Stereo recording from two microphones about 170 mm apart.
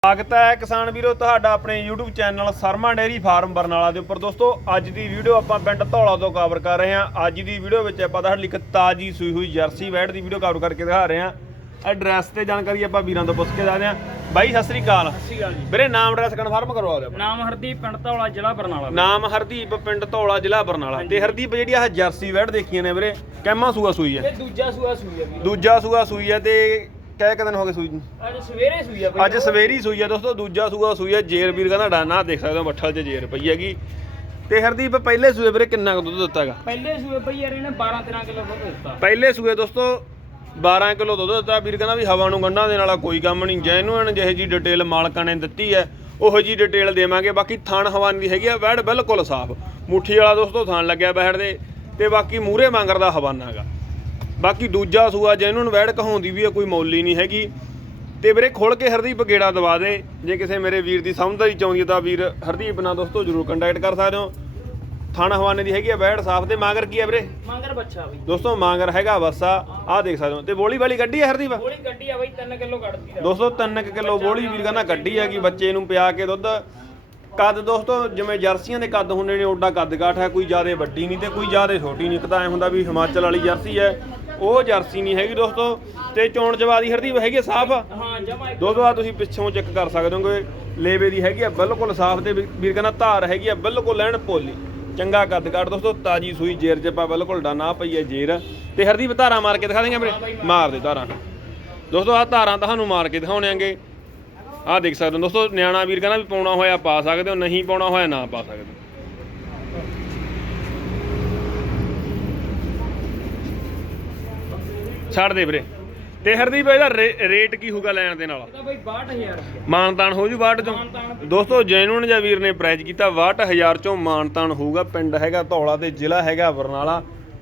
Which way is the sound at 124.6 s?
20° left (ahead or behind).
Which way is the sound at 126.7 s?
5° left (ahead or behind).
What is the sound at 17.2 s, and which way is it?
Speech, 10° right (ahead or behind).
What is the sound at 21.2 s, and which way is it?
Speech, 5° left (ahead or behind).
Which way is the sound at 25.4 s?
15° right (ahead or behind).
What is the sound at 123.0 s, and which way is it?
Speech, 10° left (ahead or behind).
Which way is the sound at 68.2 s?
Centre (ahead or behind).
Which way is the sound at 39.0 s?
10° right (ahead or behind).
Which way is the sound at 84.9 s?
Centre (ahead or behind).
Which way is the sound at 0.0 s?
Centre (ahead or behind).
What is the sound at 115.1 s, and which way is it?
A man's voice, 5° right (ahead or behind).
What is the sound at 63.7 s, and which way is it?
Speech, centre (ahead or behind).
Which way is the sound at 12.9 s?
Centre (ahead or behind).